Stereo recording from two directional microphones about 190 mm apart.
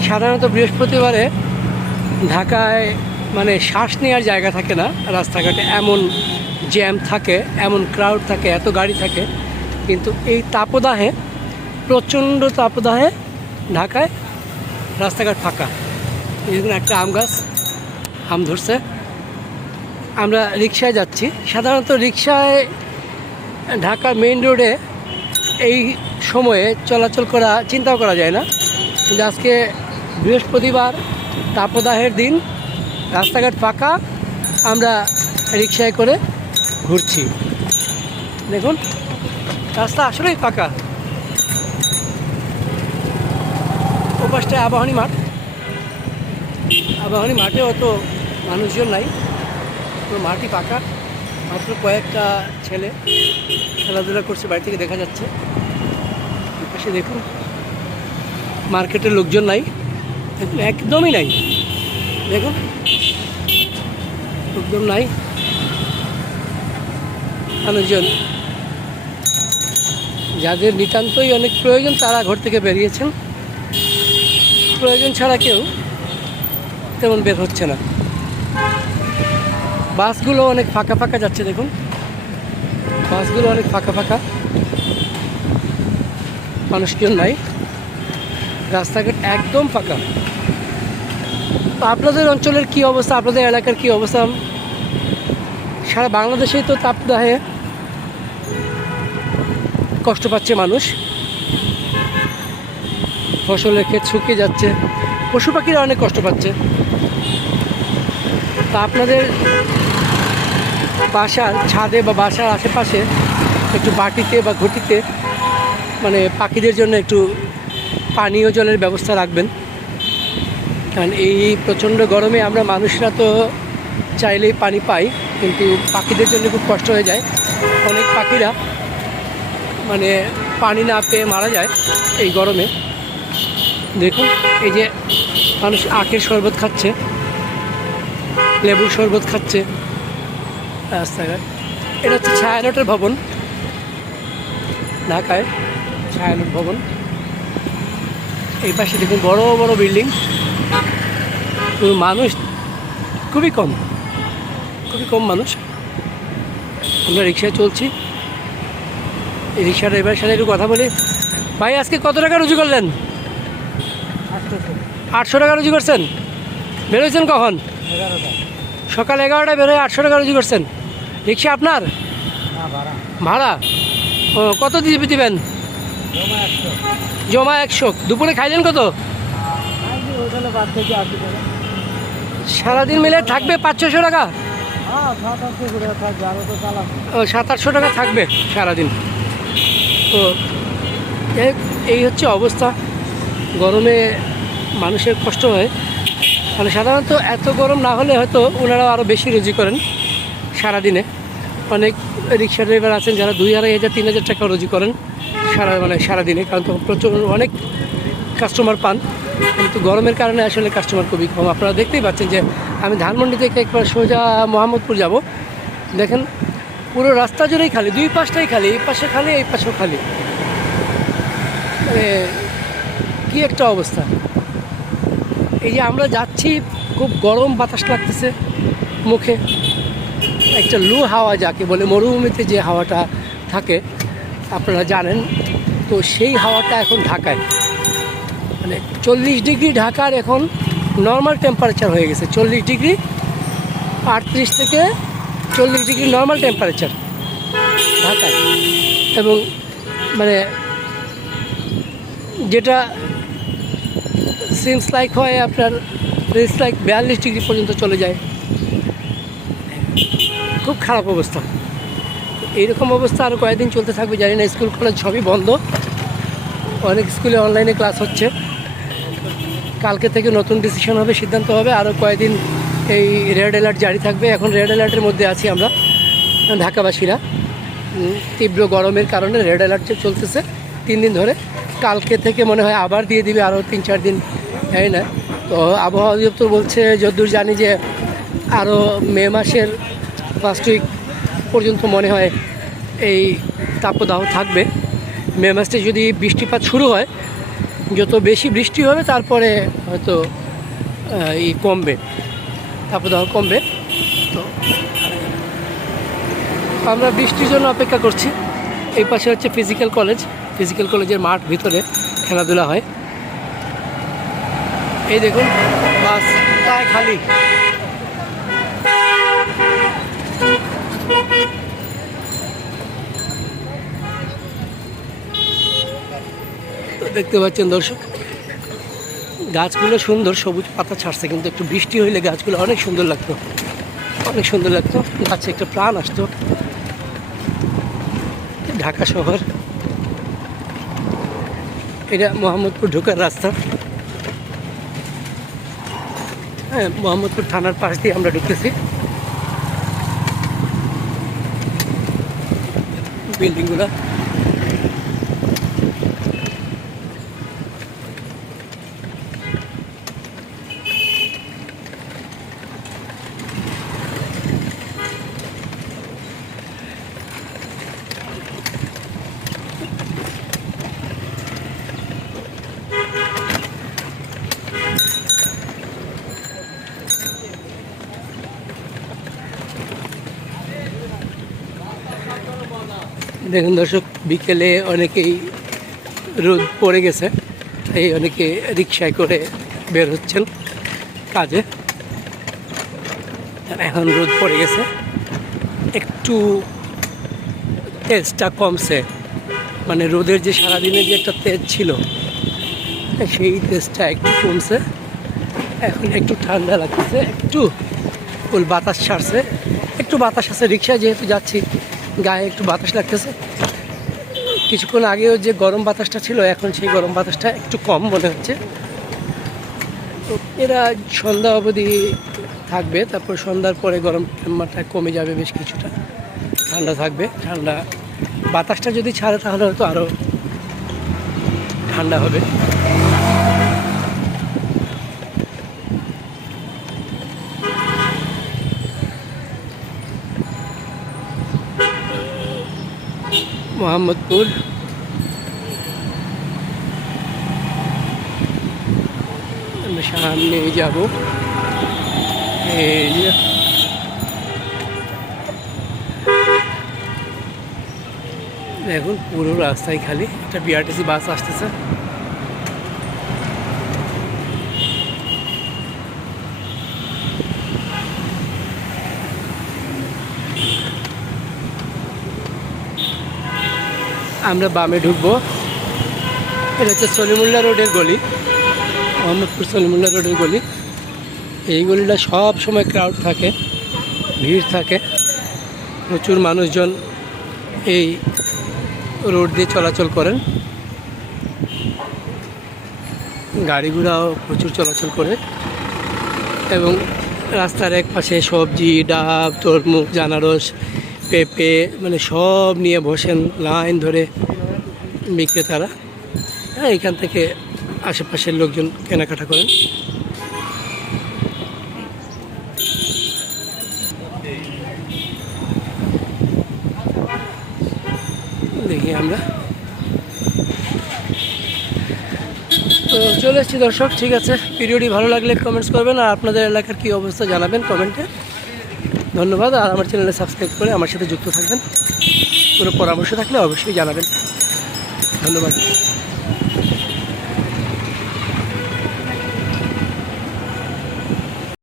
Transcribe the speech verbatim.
সাধারণত বৃহস্পতিবারে ঢাকায় মানে শ্বাস নেওয়ার জায়গা থাকে না, রাস্তাঘাটে এমন জ্যাম থাকে, এমন ক্রাউড থাকে, এত গাড়ি থাকে। কিন্তু এই তাপদাহে, প্রচণ্ড তাপদাহে ঢাকায় রাস্তাঘাট ফাঁকা। এই জন্য একটা আম গাছ আম ধরছে। আমরা রিক্সায় যাচ্ছি। সাধারণত রিক্সায় ঢাকার মেইন রোডে এই সময়ে চলাচল করা চিন্তাও করা যায় না, কিন্তু আজকে বৃহস্পতিবার, তাপদাহের দিন, রাস্তাঘাট ফাঁকা, আমরা রিক্সায় করে ঘুরছি। দেখুন রাস্তা আসলেই ফাঁকা। ওপাশটায় আবাহনী মাঠ, আবাহনী মাঠে অত মানুষজন নাই, পুরো মাঠই ফাঁকা। মাত্র কয়েকটা ছেলে খেলাধুলা করছে, বাড়ি থেকে দেখা যাচ্ছে। পাশে দেখুন মার্কেটের লোকজন নাই, একদমই নাই, দেখুন একদম নাই মানুষজন। যাদের নিতান্তই অনেক প্রয়োজন তারা ঘর থেকে বেরিয়েছেন, প্রয়োজন ছাড়া কেউ তেমন বের হচ্ছে না। বাসগুলো অনেক ফাঁকা ফাঁকা যাচ্ছে, দেখুন বাসগুলো অনেক ফাঁকা ফাঁকা, মানুষজন নাই, রাস্তাঘাট একদম ফাঁকা। তো আপনাদের অঞ্চলের কি অবস্থা, আপনাদের এলাকার কি অবস্থা? সারা বাংলাদেশেই তো তাপদাহে কষ্ট পাচ্ছে মানুষ, ফসলের ক্ষেত শুকিয়ে যাচ্ছে, পশু পাখিরা অনেক কষ্ট পাচ্ছে। তা আপনাদের বাসার ছাদে বা বাসার আশেপাশে একটু বাটিতে বা ঘটিতে মানে পাখিদের জন্য একটু পানীয় জলের ব্যবস্থা রাখবেন, কারণ এই প্রচণ্ড গরমে আমরা মানুষরা তো চাইলেই পানি পাই, কিন্তু পাখিদের জন্য খুব কষ্ট হয়ে যায়। অনেক পাখিরা মানে পানি না পেয়ে মারা যায় এই গরমে। দেখুন এই যে মানুষ আখের শরবত খাচ্ছে, লেবুর শরবত খাচ্ছে রাস্তাঘাট। এটা হচ্ছে ছায়ানটের ভবন, ঢাকায় ছায়ানট ভবন। এই পাশে দেখুন বড় বড় বিল্ডিং, মানুষ খুবই কম, খুবই কম মানুষ। আমরা রিক্সায় চলছি, এই রিক্সা ড্রাইভারের সাথে একটু কথা বলি। ভাই আজকে কত টাকা রুজু করলেন? আটশো টাকা রুজু করছেন। বেরোয়ছেন কখন? সকাল এগারোটায় বেরোয় আটশো টাকা রুজু করছেন। রিক্সা আপনার? ভাড়া ও কত দিয়ে দিবেন? জমা একশো। দুপুরে খাইলেন কত? সারাদিন মিলে থাকবে পাঁচ ছশো টাকা, ও সাত আটশো টাকা থাকবে সারাদিন। তো এই হচ্ছে অবস্থা, গরমে মানুষের কষ্ট হয়। মানে সাধারণত এত গরম না হলে হয়তো ওনারা আরও বেশি রুজি করেন সারাদিনে। অনেক রিক্সা ড্রাইভার আছেন যারা দুই আড়াই হাজার তিন হাজার টাকা রুজি করেন সারা মানে সারাদিনে, কারণ তখন প্রচুর অনেক কাস্টমার পান। কিন্তু গরমের কারণে আসলে কাস্টমার খুবই কম। আপনারা দেখতেই পাচ্ছেন যে আমি ধানমন্ডি থেকে একবার সোজা মোহাম্মদপুর যাব, দেখেন পুরো রাস্তা জুড়েই খালি, দুই পাশটাই খালি, এই পাশে খালি এই পাশেও খালি। মানে কী একটা অবস্থা। এই যে আমরা যাচ্ছি, খুব গরম বাতাস লাগতেছে মুখে, একটা লু হাওয়া যাকে বলে, মরুভূমিতে যে হাওয়াটা থাকে আপনারা জানেন, তো সেই হাওয়াটা এখন ঢাকায় মানে চল্লিশ ডিগ্রি ঢাকার এখন নর্মাল টেম্পারেচার হয়ে গেছে। চল্লিশ ডিগ্রি, আটত্রিশ থেকে চল্লিশ ডিগ্রি নর্মাল টেম্পারেচার ঢাকায়। এবং মানে যেটা সিমস লাইক হয় আপনার ফিলস লাইক বিয়াল্লিশ ডিগ্রি পর্যন্ত চলে যায়। খুব খারাপ অবস্থা। এইরকম অবস্থা আরও কয়েকদিন চলতে থাকবে, জানি না। স্কুল কলেজ সবই বন্ধ, অনেক স্কুলে অনলাইনে ক্লাস হচ্ছে। কালকে থেকে নতুন ডিসিশন হবে, সিদ্ধান্ত হবে। আরও কয়েকদিন এই রেড অ্যালার্ট জারি থাকবে। এখন রেড অ্যালার্টের মধ্যে আছি আমরা ঢাকাবাসীরা, তীব্র গরমের কারণে রেড অ্যালার্ট চলতেছে তিন দিন ধরে। কালকে থেকে মনে হয় আবার দিয়ে দিবে আরও তিন চার দিন, তাই না? তো আবহাওয়া অধিদপ্তর বলছে, যতদূর জানি, যে আরও মে মাসের ফার্স্ট উইক পর্যন্ত মনে হয় এই তাপদাহ থাকবে। মে মাসে যদি বৃষ্টিপাত শুরু হয়, যত বেশি বৃষ্টি হবে তারপরে হয়তো এই কমবে, তাপদাহ কমবে। তো আমরা বৃষ্টির জন্য অপেক্ষা করছি। এই পাশে হচ্ছে ফিজিক্যাল কলেজ, ফিজিক্যাল কলেজের মাঠ, ভিতরে খেলাধুলা হয়। এই দেখুন বাস প্রায় খালি। দেখতে পাচ্ছেন দর্শক, গাছগুলো সুন্দর, সবুজ পাতা ছাড়ছে, কিন্তু একটু বৃষ্টি হইলে গাছগুলো অনেক সুন্দর লাগতো, অনেক সুন্দর লাগতো, গাছে একটা প্রাণ আসতো। ঢাকা শহর, এটা মোহাম্মদপুর ঢোকার রাস্তা। হ্যাঁ, মোহাম্মদপুর থানার পাশ দিয়ে আমরা ঢুকতেছি। বিল্ডিংগুলো দেখুন দর্শক, বিকেলে অনেকেই রোদ পড়ে গেছে, এই অনেকে রিক্সায় করে বের হচ্ছেন কাজে। এখন রোদ পড়ে গেছে, একটু তেজটা কমছে, মানে রোদের যে সারাদিনের যে একটা তেজ ছিল সেই তেজটা একটু কমছে। এখন একটু ঠান্ডা লাগতেছে, একটু ফুল বাতাস ছাড়ছে, একটু বাতাস আছে। রিক্সায় যেহেতু যাচ্ছি গায়ে একটু বাতাস লাগতেছে। কিছুক্ষণ আগেও যে গরম বাতাসটা ছিল, এখন সেই গরম বাতাসটা একটু কম মনে হচ্ছে। তো এরা সন্ধ্যা অবধি থাকবে, তারপর সন্ধ্যার পরে গরম টেম্পারেচার কমে যাবে, বেশ কিছুটা ঠান্ডা থাকবে। ঠান্ডা বাতাসটা যদি ছাড়ে তাহলে হয়তো আরও ঠান্ডা হবে। মোহাম্মদপুর আমরা সামনে যাব। এই যে দেখুন পুরো রাস্তায় খালি, একটা বিআরটিসি বাস আসতেছে। আমরা বামে ঢুকবো। এটা হচ্ছে সলিমুল্লাহ রোডের গলি, মোহাম্মদপুর সলিমুল্লাহ রোডের গলি। এই গলিটা সব সময় ক্রাউড থাকে, ভিড় থাকে, প্রচুর মানুষজন এই রোড দিয়ে চলাচল করেন, গাড়ি ঘোড়াও প্রচুর চলাচল করে। এবং রাস্তার এক পাশে সবজি, ডাব, তরমুজ, আনারস, পেঁপে, মানে সব নিয়ে বসেন লাইন ধরে বিক্রেতারা। হ্যাঁ, এখান থেকে আশেপাশের লোকজন কেনাকাটা করেন। দেখি আমরা তো চলে এসেছি দর্শক। ঠিক আছে, ভিডিওটি ভালো লাগলে কমেন্টস করবেন, আর আপনাদের এলাকার কী অবস্থা জানাবেন কমেন্টে। ধন্যবাদ। আর আমার চ্যানেলে সাবস্ক্রাইব করে আমার সাথে যুক্ত থাকবেন। কোনো পরামর্শ থাকলে অবশ্যই জানাবেন। ধন্যবাদ।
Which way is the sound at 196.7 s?
10° right (ahead or behind).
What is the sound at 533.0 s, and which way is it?
Speech, 15° right (ahead or behind).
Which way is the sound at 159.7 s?
10° right (ahead or behind).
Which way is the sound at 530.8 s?
10° right (ahead or behind).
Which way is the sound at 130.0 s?
5° right (ahead or behind).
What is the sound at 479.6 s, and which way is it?
Speech, 35° right (ahead or behind).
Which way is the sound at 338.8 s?
15° right (ahead or behind).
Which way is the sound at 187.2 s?
Centre (ahead or behind).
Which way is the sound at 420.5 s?
15° right (ahead or behind).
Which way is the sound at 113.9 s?
15° right (ahead or behind).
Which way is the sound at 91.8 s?
15° right (ahead or behind).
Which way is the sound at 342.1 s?
20° right (ahead or behind).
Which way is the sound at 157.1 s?
10° right (ahead or behind).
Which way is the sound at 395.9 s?
10° right (ahead or behind).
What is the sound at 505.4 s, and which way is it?
Speech, 5° left (ahead or behind).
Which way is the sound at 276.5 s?
20° right (ahead or behind).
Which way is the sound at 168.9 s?
10° right (ahead or behind).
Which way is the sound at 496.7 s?
15° right (ahead or behind).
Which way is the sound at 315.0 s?
5° right (ahead or behind).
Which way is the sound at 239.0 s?
20° right (ahead or behind).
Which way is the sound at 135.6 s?
5° right (ahead or behind).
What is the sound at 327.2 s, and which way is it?
Speech, 10° right (ahead or behind).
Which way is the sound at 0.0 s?
10° right (ahead or behind).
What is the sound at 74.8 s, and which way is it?
Speech, 5° right (ahead or behind).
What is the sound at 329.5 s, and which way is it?
Speech, 10° right (ahead or behind).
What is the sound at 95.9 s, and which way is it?
Speech, 20° right (ahead or behind).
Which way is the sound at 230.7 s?
15° right (ahead or behind).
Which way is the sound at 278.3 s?
20° right (ahead or behind).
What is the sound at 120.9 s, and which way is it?
Speech, 5° right (ahead or behind).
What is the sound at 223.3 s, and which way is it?
Speech, 20° right (ahead or behind).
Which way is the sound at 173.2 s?
5° right (ahead or behind).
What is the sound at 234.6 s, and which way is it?
Speech, 15° right (ahead or behind).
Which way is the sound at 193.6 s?
20° right (ahead or behind).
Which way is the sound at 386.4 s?
15° right (ahead or behind).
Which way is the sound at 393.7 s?
10° right (ahead or behind).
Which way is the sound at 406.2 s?
25° right (ahead or behind).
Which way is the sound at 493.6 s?
15° right (ahead or behind).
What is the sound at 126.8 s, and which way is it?
Speech, 15° right (ahead or behind).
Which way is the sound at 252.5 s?
15° right (ahead or behind).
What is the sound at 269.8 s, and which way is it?
Speech, 20° right (ahead or behind).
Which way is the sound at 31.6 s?
10° right (ahead or behind).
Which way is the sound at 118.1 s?
10° right (ahead or behind).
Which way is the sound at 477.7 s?
25° right (ahead or behind).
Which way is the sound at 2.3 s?
10° right (ahead or behind).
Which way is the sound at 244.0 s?
20° right (ahead or behind).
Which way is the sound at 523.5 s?
25° right (ahead or behind).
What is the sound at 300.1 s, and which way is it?
Speech, 25° right (ahead or behind).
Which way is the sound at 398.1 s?
15° right (ahead or behind).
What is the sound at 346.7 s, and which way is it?
Speech, 15° right (ahead or behind).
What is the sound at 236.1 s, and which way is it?
Speech, 20° right (ahead or behind).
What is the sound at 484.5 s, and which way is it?
Speech, 15° right (ahead or behind).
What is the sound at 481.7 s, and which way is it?
Speech, 25° right (ahead or behind).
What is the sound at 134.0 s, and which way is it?
Speech, 10° right (ahead or behind).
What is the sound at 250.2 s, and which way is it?
Speech, 20° right (ahead or behind).